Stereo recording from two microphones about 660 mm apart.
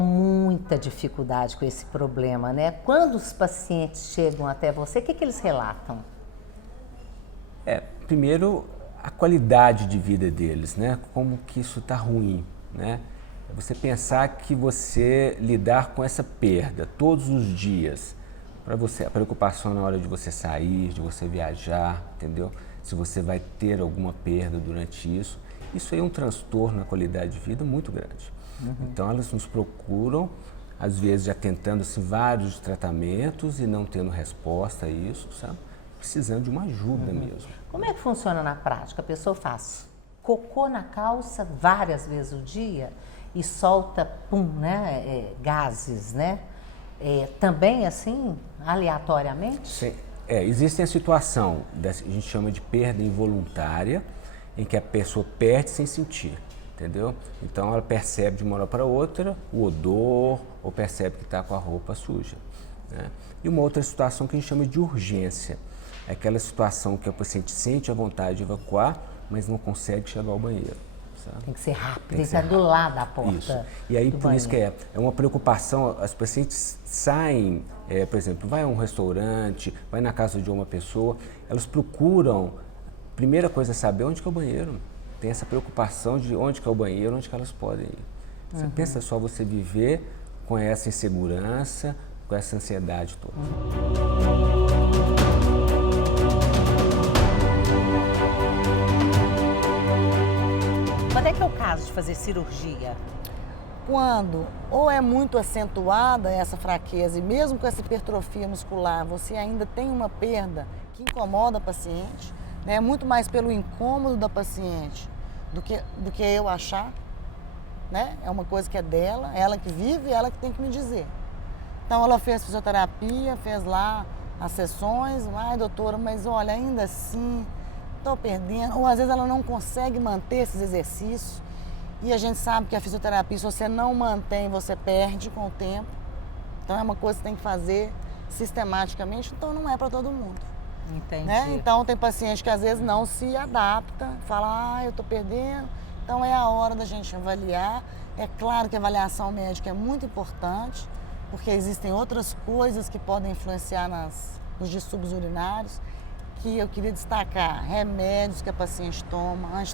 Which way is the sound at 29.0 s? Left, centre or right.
Right.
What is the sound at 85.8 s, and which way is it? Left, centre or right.
Speech, right.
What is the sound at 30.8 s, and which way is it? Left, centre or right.
Speech, right.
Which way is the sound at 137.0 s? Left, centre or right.
Right.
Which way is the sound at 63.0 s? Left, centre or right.
Right.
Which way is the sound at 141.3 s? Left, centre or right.
Right.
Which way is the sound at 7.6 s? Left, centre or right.
Right.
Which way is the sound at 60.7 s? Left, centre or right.
Right.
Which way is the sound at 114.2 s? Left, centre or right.
Right.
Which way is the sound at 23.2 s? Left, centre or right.
Right.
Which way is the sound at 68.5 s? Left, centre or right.
Right.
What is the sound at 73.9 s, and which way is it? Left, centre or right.
Speech, right.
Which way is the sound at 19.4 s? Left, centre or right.
Right.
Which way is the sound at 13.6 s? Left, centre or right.
Right.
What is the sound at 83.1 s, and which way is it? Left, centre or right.
Speech, right.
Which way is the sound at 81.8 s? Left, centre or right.
Right.